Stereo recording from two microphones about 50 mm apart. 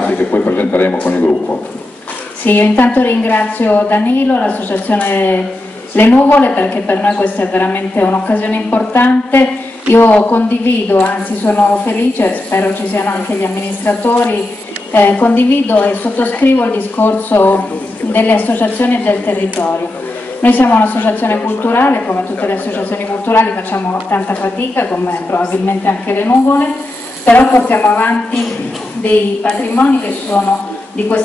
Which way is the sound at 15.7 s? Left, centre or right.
Left.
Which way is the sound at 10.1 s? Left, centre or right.
Left.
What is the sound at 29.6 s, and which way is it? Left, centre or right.
A woman's voice, left.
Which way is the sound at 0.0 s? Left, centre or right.
Left.